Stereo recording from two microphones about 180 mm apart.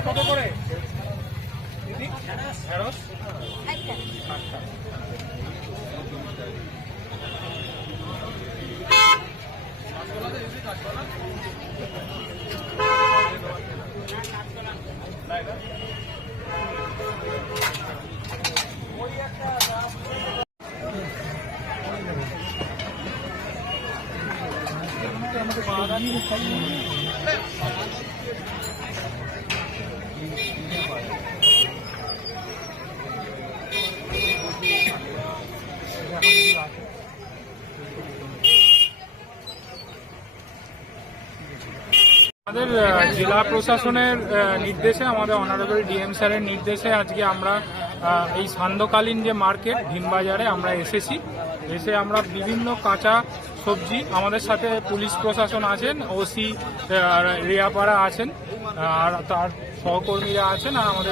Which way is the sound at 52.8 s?
Centre (ahead or behind).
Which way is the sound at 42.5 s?
Centre (ahead or behind).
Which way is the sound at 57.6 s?
Centre (ahead or behind).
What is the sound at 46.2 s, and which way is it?
A man's voice, centre (ahead or behind).